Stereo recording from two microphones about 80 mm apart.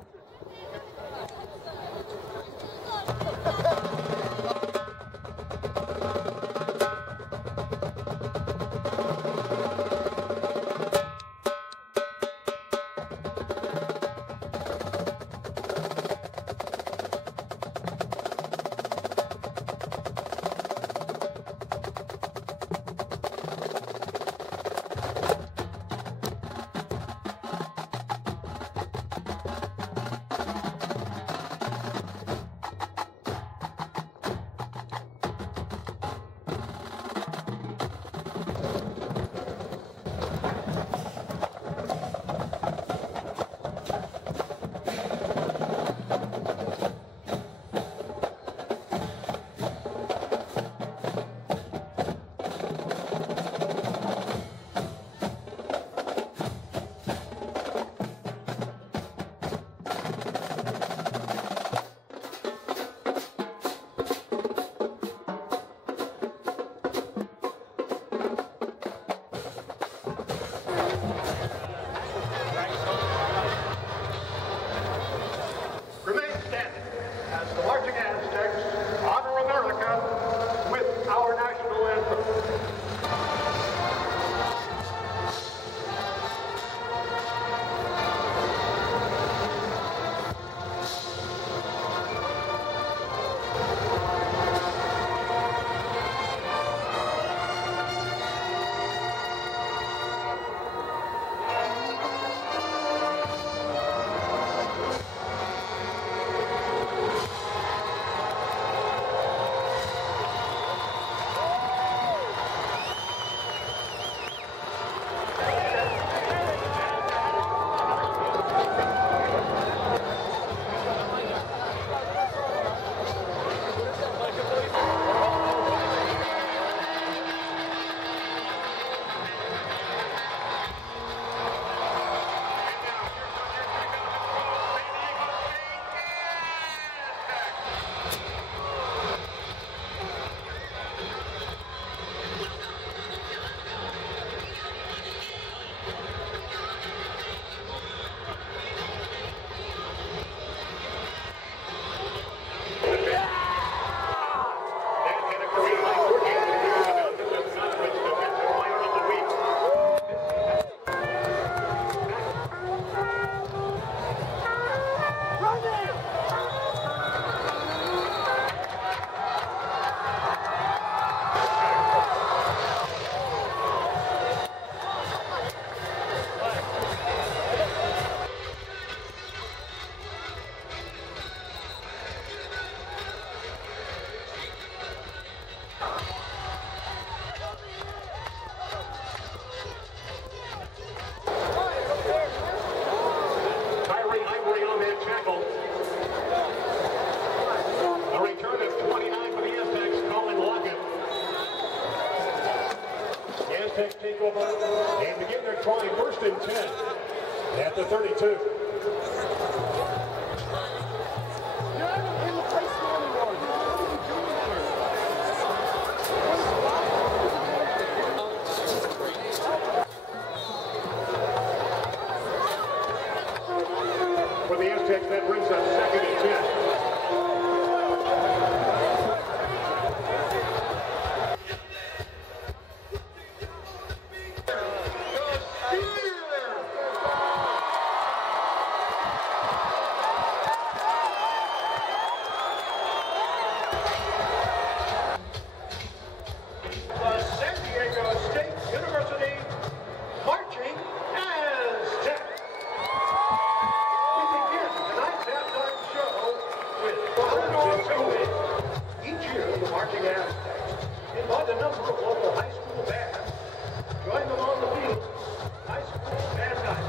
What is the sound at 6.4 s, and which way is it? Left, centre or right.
Music, centre.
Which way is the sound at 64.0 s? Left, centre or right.
Right.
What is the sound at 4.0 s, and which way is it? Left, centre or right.
Music, centre.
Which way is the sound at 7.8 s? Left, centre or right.
Right.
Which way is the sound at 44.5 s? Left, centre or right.
Centre.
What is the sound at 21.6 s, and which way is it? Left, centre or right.
Percussion, centre.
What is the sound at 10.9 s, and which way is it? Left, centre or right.
Music, centre.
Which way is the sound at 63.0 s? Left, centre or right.
Centre.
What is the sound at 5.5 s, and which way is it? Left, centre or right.
Percussion, right.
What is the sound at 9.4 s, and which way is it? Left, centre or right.
Music, centre.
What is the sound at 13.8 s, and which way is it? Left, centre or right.
Wood block, centre.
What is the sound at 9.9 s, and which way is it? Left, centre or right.
Music, right.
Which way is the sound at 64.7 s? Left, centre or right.
Right.